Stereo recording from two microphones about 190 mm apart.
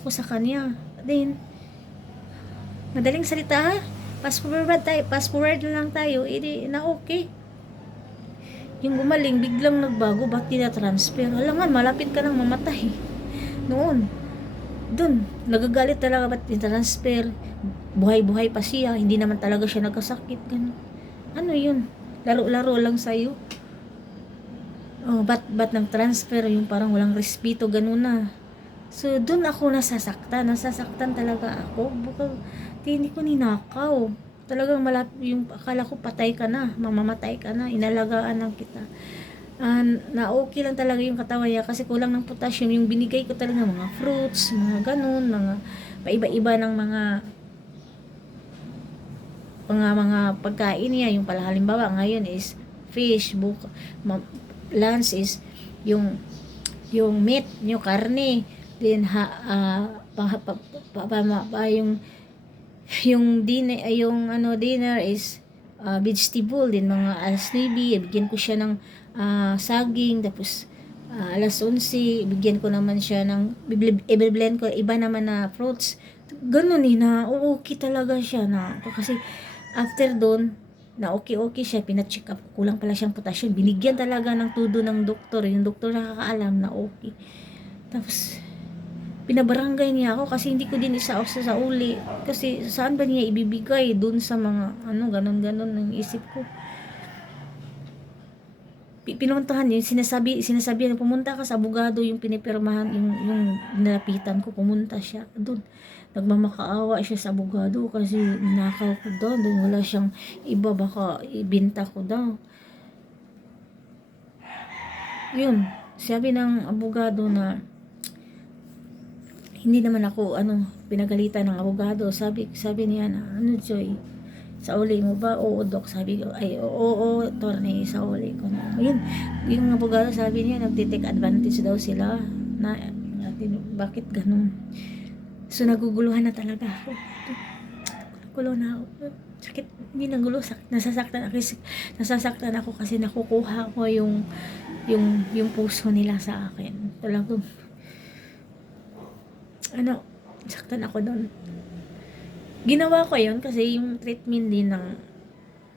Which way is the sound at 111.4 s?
5° right (ahead or behind).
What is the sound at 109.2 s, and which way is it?
A woman's voice, 10° right (ahead or behind).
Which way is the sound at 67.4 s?
45° left (ahead or behind).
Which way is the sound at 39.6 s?
5° right (ahead or behind).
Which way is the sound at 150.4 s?
Centre (ahead or behind).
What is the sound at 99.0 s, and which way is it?
Speech, 5° right (ahead or behind).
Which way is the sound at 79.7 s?
Centre (ahead or behind).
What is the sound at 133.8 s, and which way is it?
A woman's voice, centre (ahead or behind).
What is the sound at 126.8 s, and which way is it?
Mantra, 20° left (ahead or behind).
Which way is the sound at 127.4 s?
5° right (ahead or behind).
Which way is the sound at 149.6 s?
5° right (ahead or behind).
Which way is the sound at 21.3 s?
5° right (ahead or behind).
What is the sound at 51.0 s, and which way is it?
A woman's voice, centre (ahead or behind).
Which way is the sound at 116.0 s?
5° right (ahead or behind).